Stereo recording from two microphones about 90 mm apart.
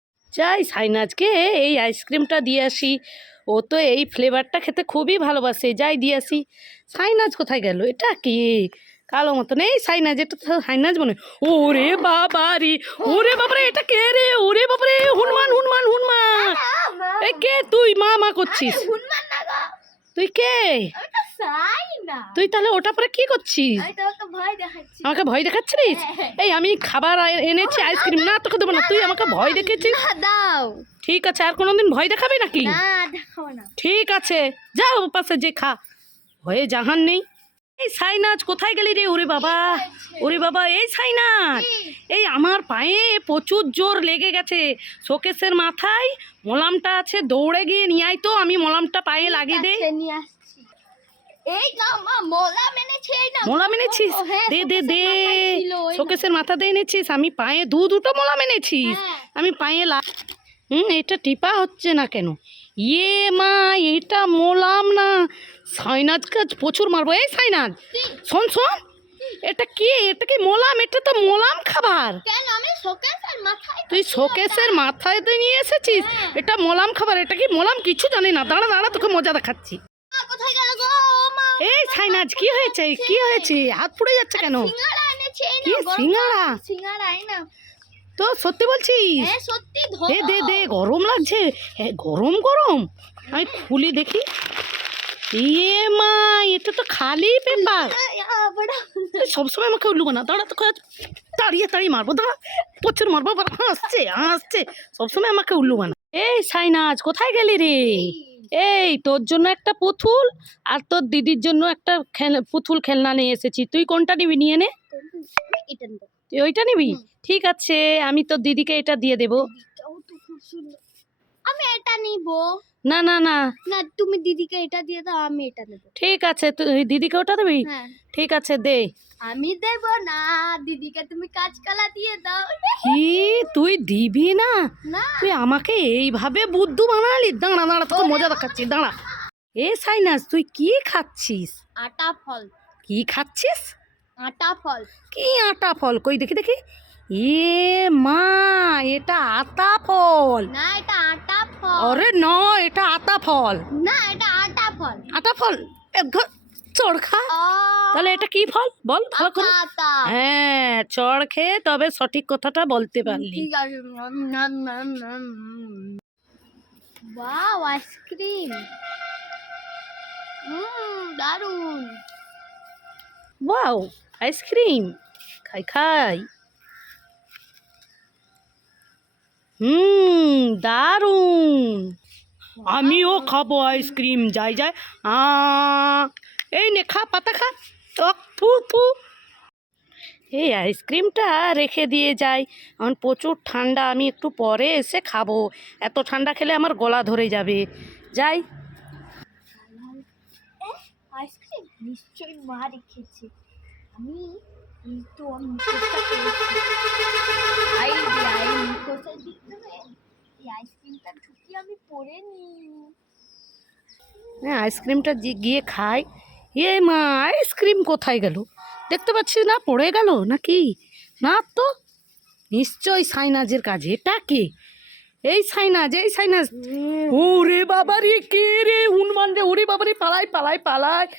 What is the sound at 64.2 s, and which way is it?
Speech, 5° left (ahead or behind).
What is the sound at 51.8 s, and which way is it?
A woman's voice, 40° left (ahead or behind).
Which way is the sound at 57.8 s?
5° right (ahead or behind).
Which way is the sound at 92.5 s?
25° right (ahead or behind).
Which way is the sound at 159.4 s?
40° left (ahead or behind).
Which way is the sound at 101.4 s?
35° right (ahead or behind).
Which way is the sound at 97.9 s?
60° left (ahead or behind).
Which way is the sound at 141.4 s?
50° left (ahead or behind).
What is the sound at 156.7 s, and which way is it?
Speech, 50° right (ahead or behind).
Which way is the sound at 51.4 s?
30° left (ahead or behind).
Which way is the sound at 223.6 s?
25° right (ahead or behind).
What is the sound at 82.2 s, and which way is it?
A woman's voice, 20° right (ahead or behind).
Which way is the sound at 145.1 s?
35° right (ahead or behind).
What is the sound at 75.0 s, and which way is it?
Speech, 25° right (ahead or behind).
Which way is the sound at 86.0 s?
40° right (ahead or behind).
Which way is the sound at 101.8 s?
25° right (ahead or behind).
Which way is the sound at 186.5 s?
25° right (ahead or behind).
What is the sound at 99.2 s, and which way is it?
Speech, 25° right (ahead or behind).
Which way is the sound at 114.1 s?
15° right (ahead or behind).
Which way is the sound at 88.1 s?
30° right (ahead or behind).